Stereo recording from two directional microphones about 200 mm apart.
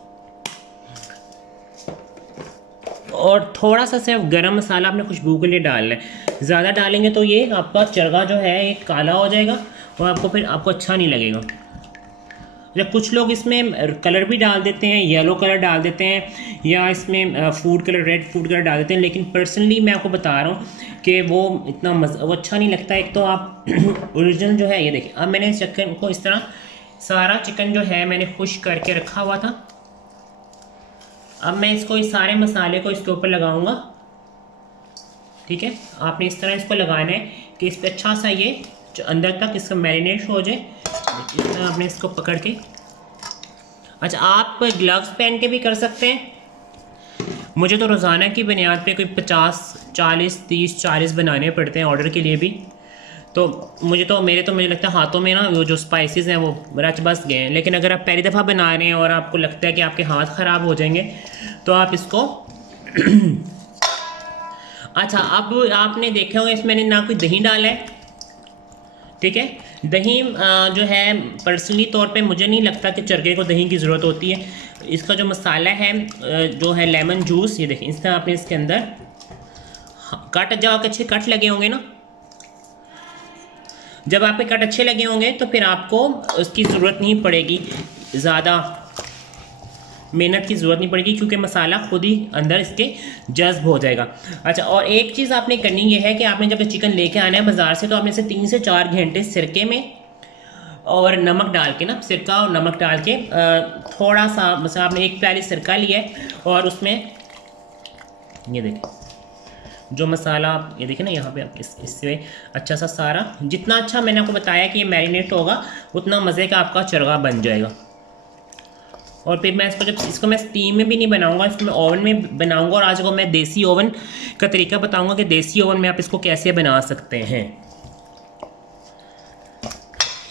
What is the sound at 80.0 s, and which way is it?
Speech, 50° right (ahead or behind).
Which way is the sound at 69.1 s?
55° right (ahead or behind).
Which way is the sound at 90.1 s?
50° right (ahead or behind).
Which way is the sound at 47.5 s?
55° right (ahead or behind).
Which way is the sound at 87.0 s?
50° right (ahead or behind).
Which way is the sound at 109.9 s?
45° right (ahead or behind).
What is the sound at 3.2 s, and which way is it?
Speech, 35° right (ahead or behind).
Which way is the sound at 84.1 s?
50° right (ahead or behind).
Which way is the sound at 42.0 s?
55° right (ahead or behind).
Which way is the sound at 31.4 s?
55° right (ahead or behind).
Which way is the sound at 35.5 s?
50° right (ahead or behind).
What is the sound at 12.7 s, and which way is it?
Speech, 35° right (ahead or behind).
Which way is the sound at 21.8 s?
45° right (ahead or behind).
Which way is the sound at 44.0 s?
50° right (ahead or behind).